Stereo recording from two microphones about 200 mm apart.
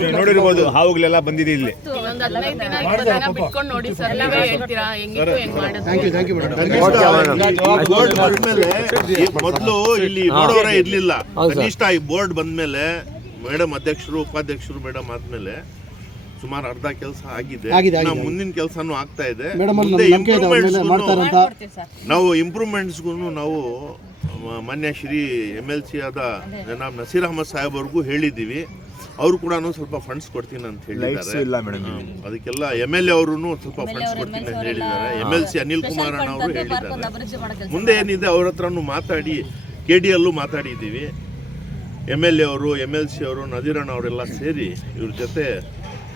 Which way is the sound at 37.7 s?
10° right (ahead or behind).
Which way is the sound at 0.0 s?
45° left (ahead or behind).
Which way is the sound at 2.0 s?
10° right (ahead or behind).